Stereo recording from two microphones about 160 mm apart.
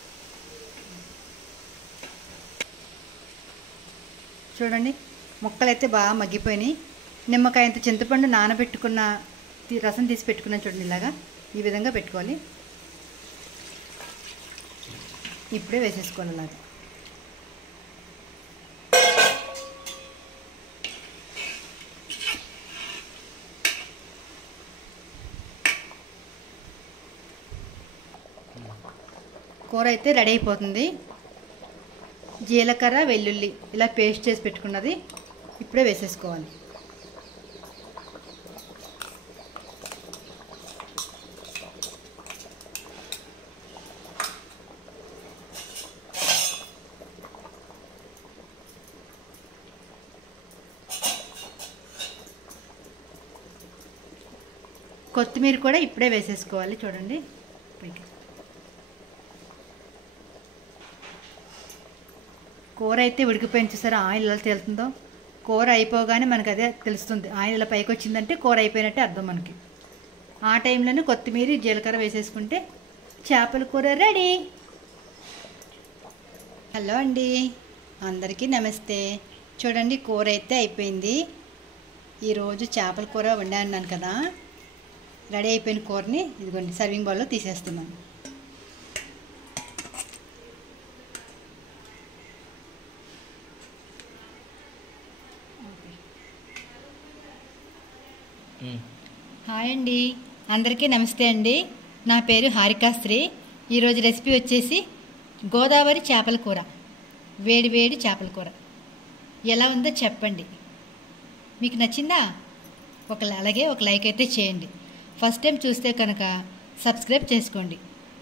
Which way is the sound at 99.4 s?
55° left (ahead or behind).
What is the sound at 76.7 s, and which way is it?
A woman's voice, 55° right (ahead or behind).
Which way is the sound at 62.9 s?
40° right (ahead or behind).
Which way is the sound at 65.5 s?
35° right (ahead or behind).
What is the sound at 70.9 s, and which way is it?
Speech, 40° right (ahead or behind).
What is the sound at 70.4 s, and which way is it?
A woman's voice, 40° right (ahead or behind).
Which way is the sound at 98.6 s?
5° left (ahead or behind).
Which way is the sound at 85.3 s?
50° right (ahead or behind).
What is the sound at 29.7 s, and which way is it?
A woman's voice, 45° right (ahead or behind).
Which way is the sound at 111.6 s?
55° left (ahead or behind).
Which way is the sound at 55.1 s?
35° right (ahead or behind).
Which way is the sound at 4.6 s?
45° right (ahead or behind).